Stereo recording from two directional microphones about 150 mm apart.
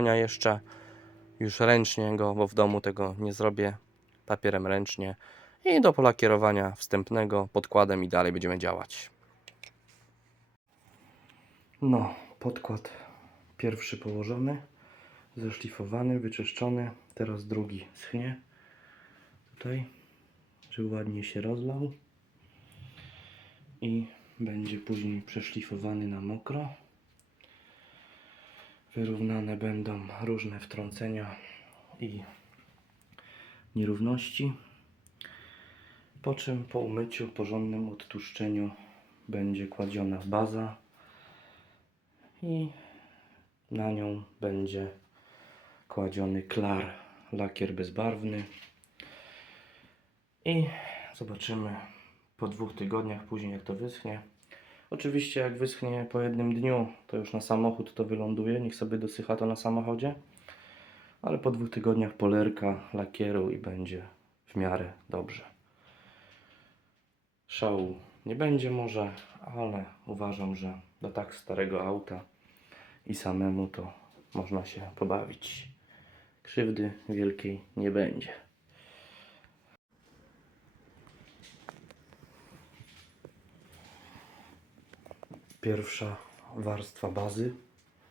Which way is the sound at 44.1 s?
25° left (ahead or behind).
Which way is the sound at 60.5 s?
15° right (ahead or behind).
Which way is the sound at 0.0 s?
15° left (ahead or behind).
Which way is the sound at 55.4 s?
15° right (ahead or behind).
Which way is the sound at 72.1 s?
5° right (ahead or behind).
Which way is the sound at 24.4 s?
40° right (ahead or behind).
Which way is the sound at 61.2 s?
10° right (ahead or behind).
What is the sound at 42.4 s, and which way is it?
Speech, 30° left (ahead or behind).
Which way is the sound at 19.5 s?
25° left (ahead or behind).